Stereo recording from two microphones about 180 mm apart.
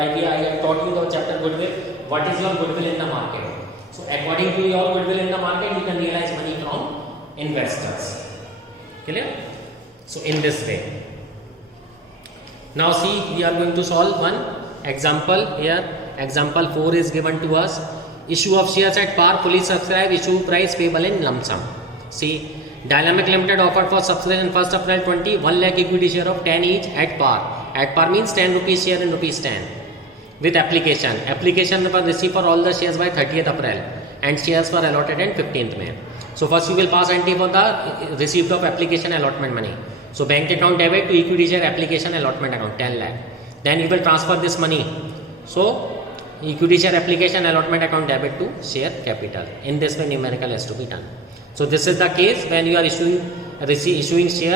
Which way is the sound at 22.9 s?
60° right (ahead or behind).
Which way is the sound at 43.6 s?
60° right (ahead or behind).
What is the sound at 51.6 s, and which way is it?
A man's voice, 60° right (ahead or behind).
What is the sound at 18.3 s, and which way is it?
A man's voice, 60° right (ahead or behind).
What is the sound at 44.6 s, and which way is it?
A man's voice, 55° right (ahead or behind).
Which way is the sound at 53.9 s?
15° right (ahead or behind).